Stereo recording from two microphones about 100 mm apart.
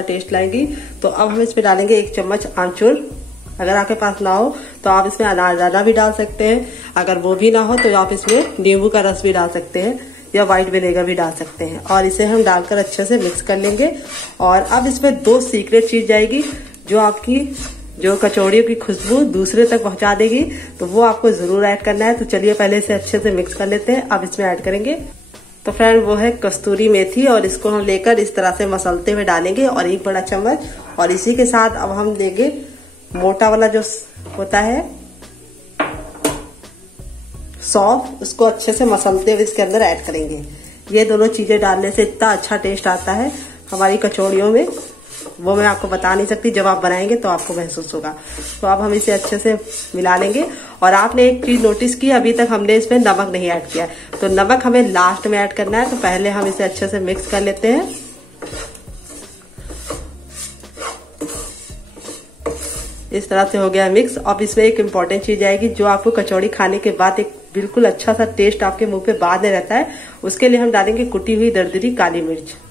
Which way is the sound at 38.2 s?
45° left (ahead or behind).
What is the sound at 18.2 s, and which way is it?
A woman's voice, 15° left (ahead or behind).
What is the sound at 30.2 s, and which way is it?
Speech, 40° left (ahead or behind).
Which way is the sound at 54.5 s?
10° left (ahead or behind).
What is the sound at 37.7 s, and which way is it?
Speech, 30° left (ahead or behind).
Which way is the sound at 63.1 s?
Centre (ahead or behind).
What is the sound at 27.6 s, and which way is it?
A woman's voice, 10° left (ahead or behind).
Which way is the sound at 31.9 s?
40° left (ahead or behind).